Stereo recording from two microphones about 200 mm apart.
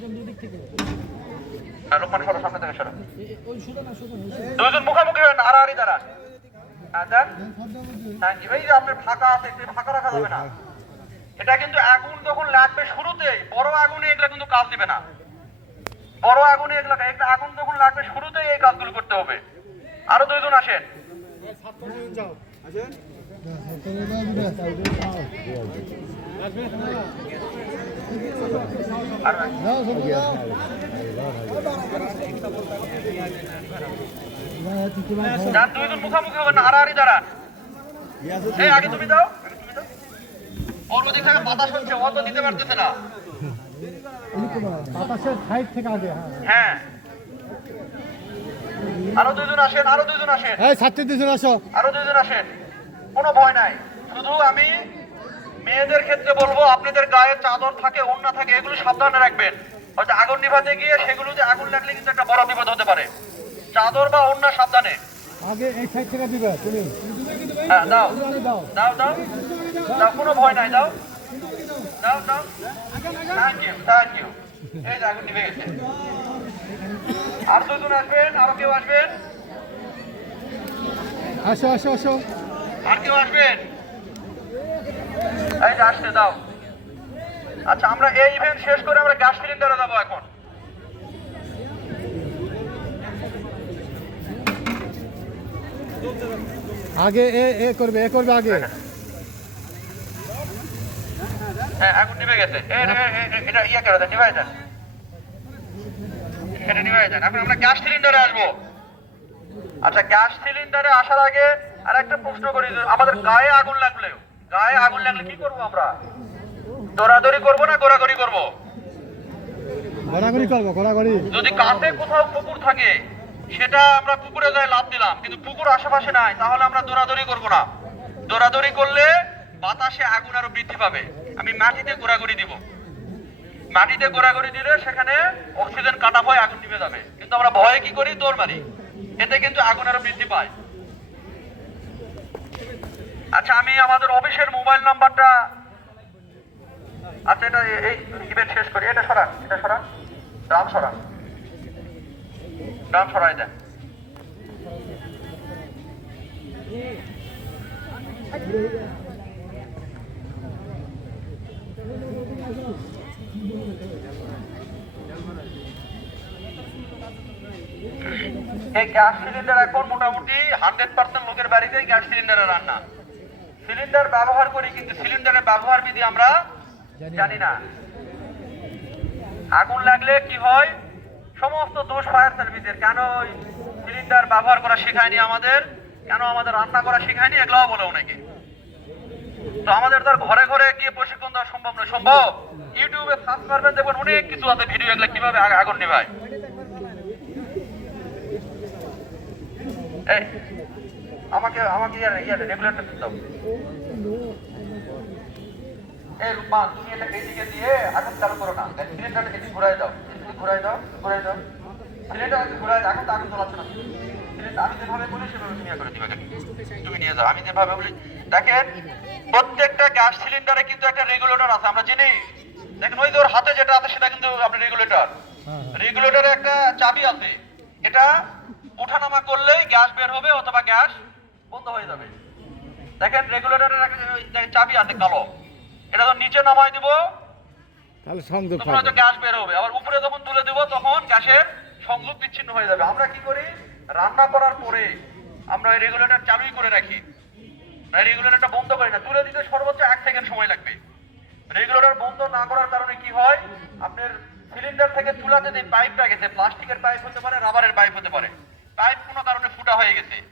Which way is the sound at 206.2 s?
20° right (ahead or behind).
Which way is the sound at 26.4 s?
50° left (ahead or behind).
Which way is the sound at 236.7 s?
30° right (ahead or behind).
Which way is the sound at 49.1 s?
10° right (ahead or behind).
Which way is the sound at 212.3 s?
15° right (ahead or behind).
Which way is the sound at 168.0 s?
5° right (ahead or behind).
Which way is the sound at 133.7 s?
5° right (ahead or behind).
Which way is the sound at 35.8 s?
10° right (ahead or behind).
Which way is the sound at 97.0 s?
50° right (ahead or behind).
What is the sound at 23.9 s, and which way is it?
Speech, 45° right (ahead or behind).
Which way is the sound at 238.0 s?
50° left (ahead or behind).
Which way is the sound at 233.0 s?
30° right (ahead or behind).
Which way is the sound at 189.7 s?
10° right (ahead or behind).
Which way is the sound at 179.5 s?
10° right (ahead or behind).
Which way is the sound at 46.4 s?
10° right (ahead or behind).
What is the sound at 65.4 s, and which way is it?
Speech, 45° right (ahead or behind).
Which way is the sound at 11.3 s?
15° right (ahead or behind).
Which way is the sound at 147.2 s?
5° right (ahead or behind).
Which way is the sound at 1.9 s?
10° right (ahead or behind).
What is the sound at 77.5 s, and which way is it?
Speech, 45° right (ahead or behind).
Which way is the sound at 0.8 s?
5° right (ahead or behind).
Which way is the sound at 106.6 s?
40° right (ahead or behind).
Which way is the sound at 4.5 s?
Centre (ahead or behind).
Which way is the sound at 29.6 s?
50° right (ahead or behind).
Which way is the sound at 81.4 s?
60° right (ahead or behind).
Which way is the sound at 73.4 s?
20° right (ahead or behind).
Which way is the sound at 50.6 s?
45° right (ahead or behind).